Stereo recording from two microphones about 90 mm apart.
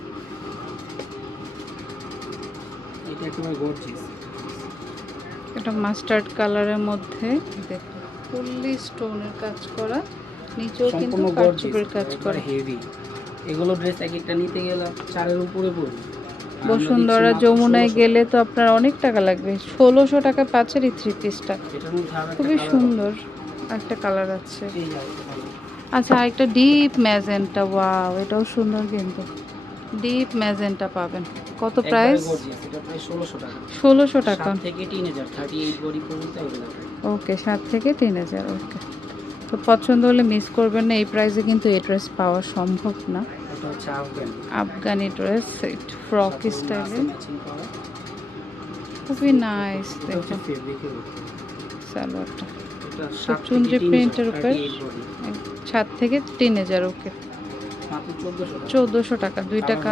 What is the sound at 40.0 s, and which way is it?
Speech, 20° left (ahead or behind).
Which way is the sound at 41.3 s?
50° left (ahead or behind).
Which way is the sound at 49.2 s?
Centre (ahead or behind).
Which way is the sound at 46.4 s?
35° left (ahead or behind).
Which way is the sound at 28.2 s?
30° left (ahead or behind).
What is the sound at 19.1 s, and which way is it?
A woman's voice, 5° left (ahead or behind).